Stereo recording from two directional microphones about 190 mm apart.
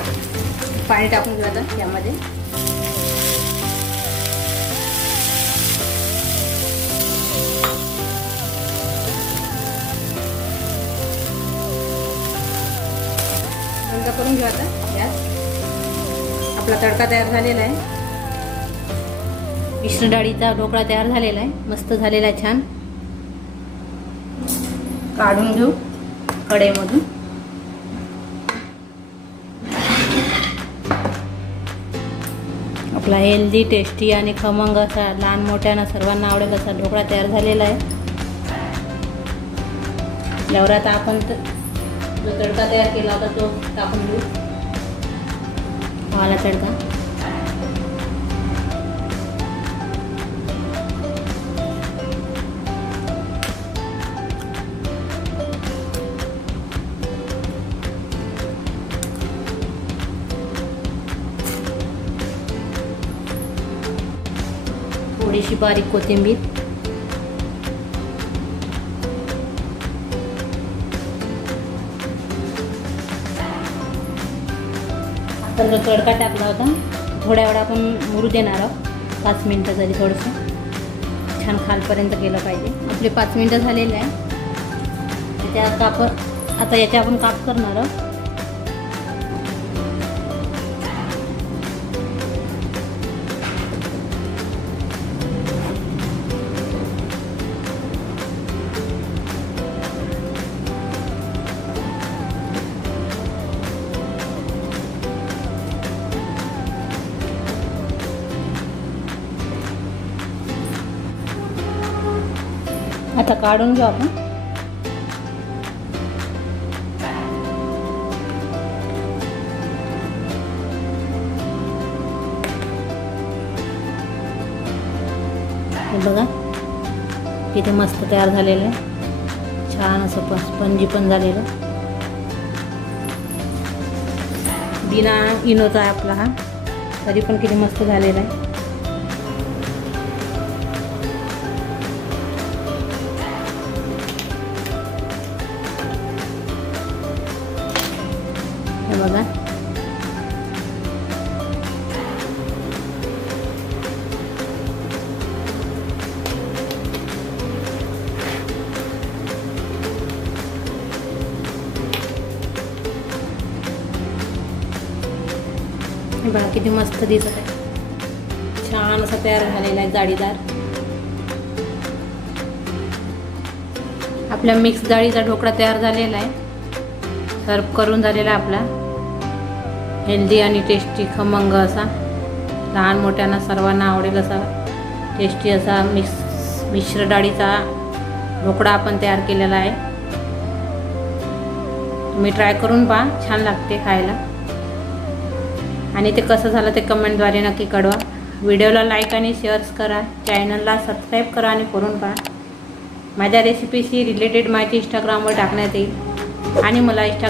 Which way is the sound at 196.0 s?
Centre (ahead or behind).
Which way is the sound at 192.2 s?
Centre (ahead or behind).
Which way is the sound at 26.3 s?
5° right (ahead or behind).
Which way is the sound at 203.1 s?
5° left (ahead or behind).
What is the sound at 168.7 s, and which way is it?
A woman's voice, 30° left (ahead or behind).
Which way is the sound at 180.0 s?
Centre (ahead or behind).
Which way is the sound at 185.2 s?
Centre (ahead or behind).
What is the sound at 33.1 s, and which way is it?
Speech, 35° left (ahead or behind).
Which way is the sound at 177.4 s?
5° left (ahead or behind).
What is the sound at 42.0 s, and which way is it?
Music, centre (ahead or behind).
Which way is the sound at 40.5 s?
35° left (ahead or behind).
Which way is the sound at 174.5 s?
Centre (ahead or behind).